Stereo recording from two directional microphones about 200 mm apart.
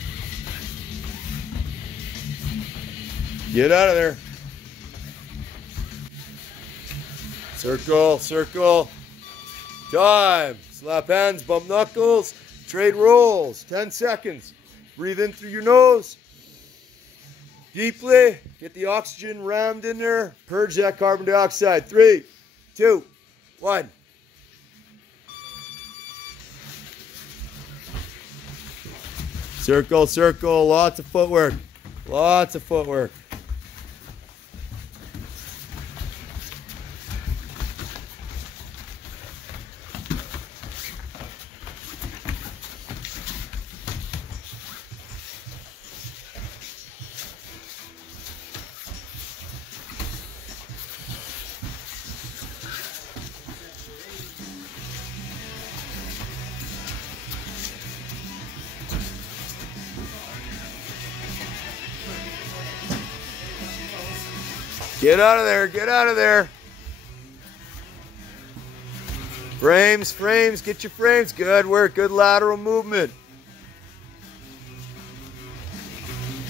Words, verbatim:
Get out of there. Circle, circle. Time. Slap hands, bump knuckles. Trade rolls. ten seconds. Breathe in through your nose. Deeply. Get the oxygen rammed in there. Purge that carbon dioxide. Three, two, one. Circle, circle. Lots of footwork. Lots of footwork. Get out of there, get out of there. Frames, frames, get your frames. Good work, good lateral movement.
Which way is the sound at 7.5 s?
5° right (ahead or behind).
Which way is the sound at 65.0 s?
Centre (ahead or behind).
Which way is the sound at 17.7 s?
10° right (ahead or behind).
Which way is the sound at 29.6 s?
5° right (ahead or behind).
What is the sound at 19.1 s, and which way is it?
Speech, 15° right (ahead or behind).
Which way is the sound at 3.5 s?
5° right (ahead or behind).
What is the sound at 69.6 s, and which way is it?
Speech, 5° left (ahead or behind).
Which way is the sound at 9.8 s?
5° right (ahead or behind).